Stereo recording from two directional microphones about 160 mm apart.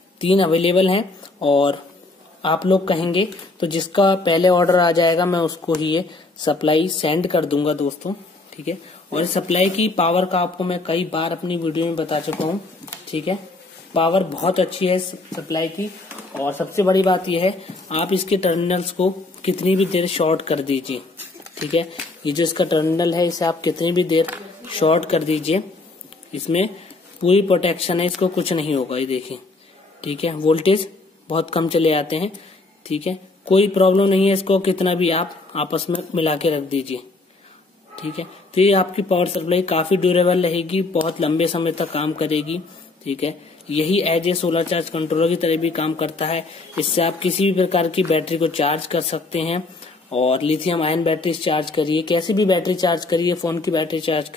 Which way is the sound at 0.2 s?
35° left (ahead or behind).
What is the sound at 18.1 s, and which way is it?
Speech, 40° left (ahead or behind).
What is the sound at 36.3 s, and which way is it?
Speech, 40° left (ahead or behind).